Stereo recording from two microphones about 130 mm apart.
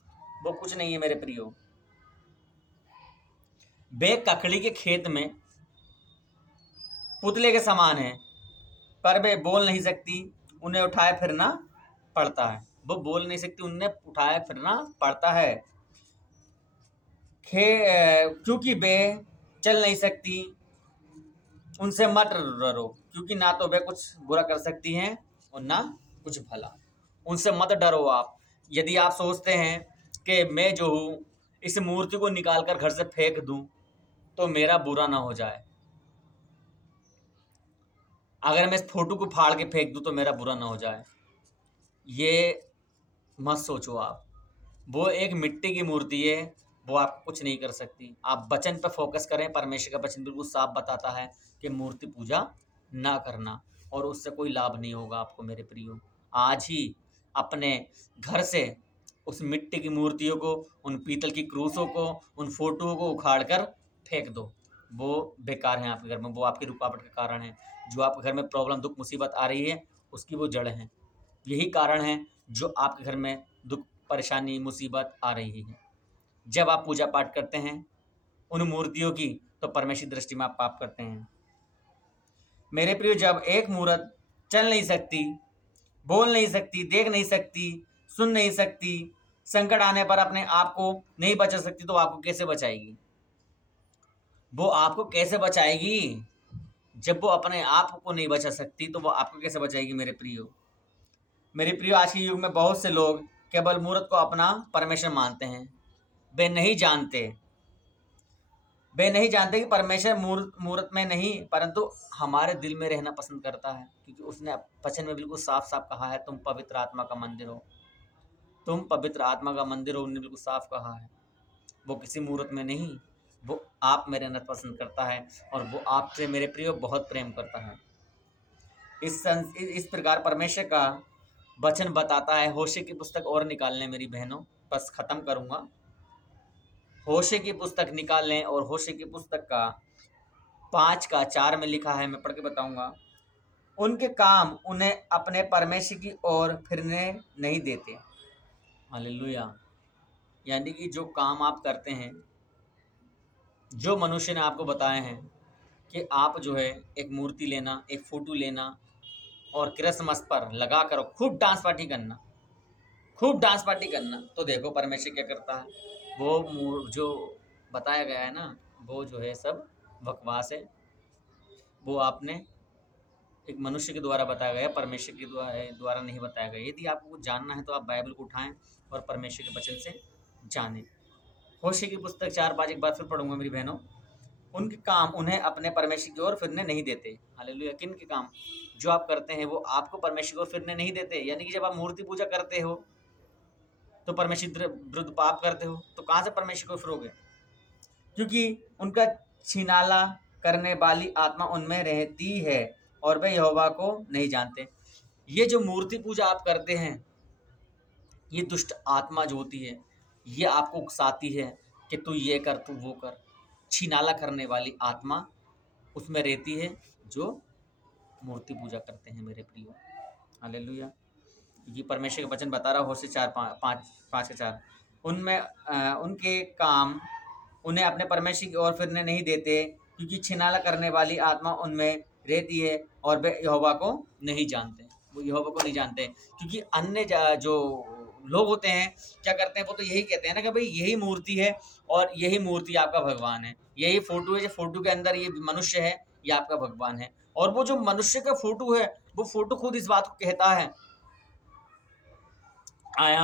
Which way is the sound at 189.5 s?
5° left (ahead or behind).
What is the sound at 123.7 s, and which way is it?
Speech, 50° right (ahead or behind).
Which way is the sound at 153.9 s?
5° left (ahead or behind).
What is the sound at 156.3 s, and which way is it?
A man's voice, 5° left (ahead or behind).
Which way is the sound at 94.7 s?
5° left (ahead or behind).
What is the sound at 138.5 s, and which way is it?
Speech, 10° left (ahead or behind).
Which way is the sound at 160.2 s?
10° left (ahead or behind).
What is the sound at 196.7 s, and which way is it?
Speech, 30° right (ahead or behind).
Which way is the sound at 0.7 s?
15° left (ahead or behind).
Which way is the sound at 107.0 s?
15° left (ahead or behind).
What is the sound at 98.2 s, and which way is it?
Speech, 40° right (ahead or behind).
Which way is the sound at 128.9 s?
15° left (ahead or behind).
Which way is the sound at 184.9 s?
15° left (ahead or behind).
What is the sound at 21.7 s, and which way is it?
Speech, 15° left (ahead or behind).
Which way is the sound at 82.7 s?
15° left (ahead or behind).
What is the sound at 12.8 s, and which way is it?
Speech, 5° left (ahead or behind).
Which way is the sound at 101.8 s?
15° left (ahead or behind).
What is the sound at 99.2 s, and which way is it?
Speech, 10° left (ahead or behind).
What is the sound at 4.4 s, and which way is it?
Speech, 10° left (ahead or behind).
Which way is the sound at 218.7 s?
5° left (ahead or behind).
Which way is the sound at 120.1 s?
45° right (ahead or behind).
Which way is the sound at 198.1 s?
15° left (ahead or behind).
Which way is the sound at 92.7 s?
10° left (ahead or behind).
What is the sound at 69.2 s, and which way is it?
Speech, 10° left (ahead or behind).